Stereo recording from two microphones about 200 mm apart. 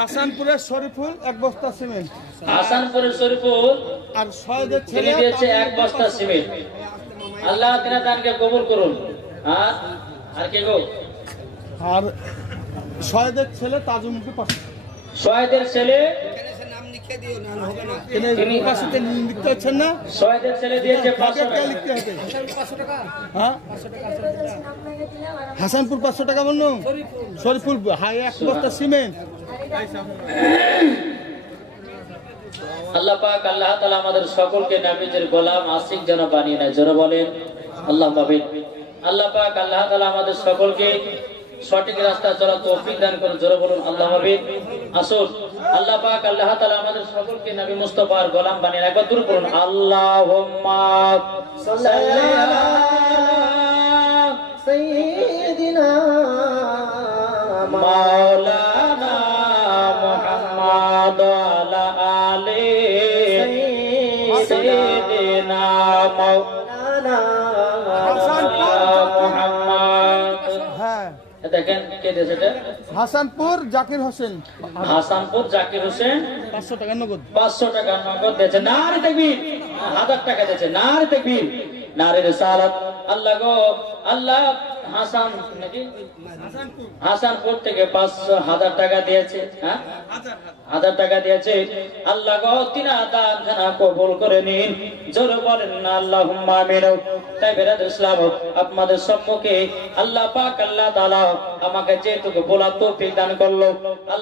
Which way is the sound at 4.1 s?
35° left (ahead or behind).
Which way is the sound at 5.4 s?
15° left (ahead or behind).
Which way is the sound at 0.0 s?
60° left (ahead or behind).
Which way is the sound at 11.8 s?
35° left (ahead or behind).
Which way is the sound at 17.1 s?
40° right (ahead or behind).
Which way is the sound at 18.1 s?
35° left (ahead or behind).